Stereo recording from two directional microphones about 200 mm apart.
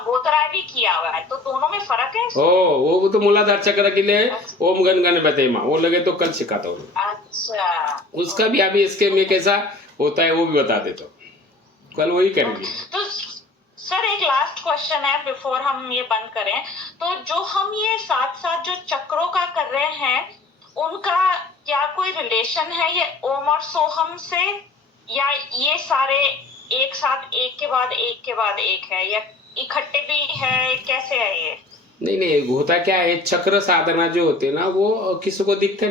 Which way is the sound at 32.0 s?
45° right (ahead or behind).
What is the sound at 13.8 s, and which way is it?
A woman's voice, 5° left (ahead or behind).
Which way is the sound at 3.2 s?
50° right (ahead or behind).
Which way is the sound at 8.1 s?
50° right (ahead or behind).